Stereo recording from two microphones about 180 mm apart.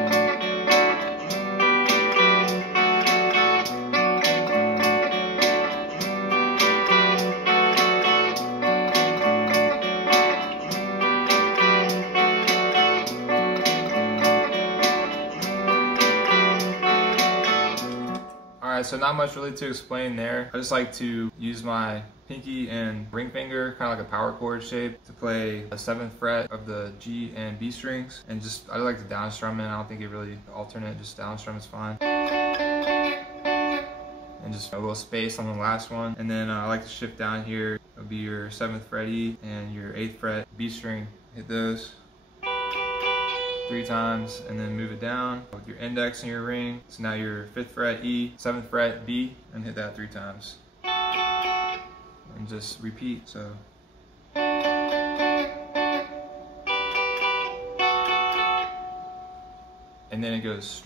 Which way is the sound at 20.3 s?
Centre (ahead or behind).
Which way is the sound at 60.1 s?
Centre (ahead or behind).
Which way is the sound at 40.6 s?
5° left (ahead or behind).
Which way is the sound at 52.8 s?
5° left (ahead or behind).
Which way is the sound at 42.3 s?
30° left (ahead or behind).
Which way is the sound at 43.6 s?
Centre (ahead or behind).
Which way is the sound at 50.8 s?
30° left (ahead or behind).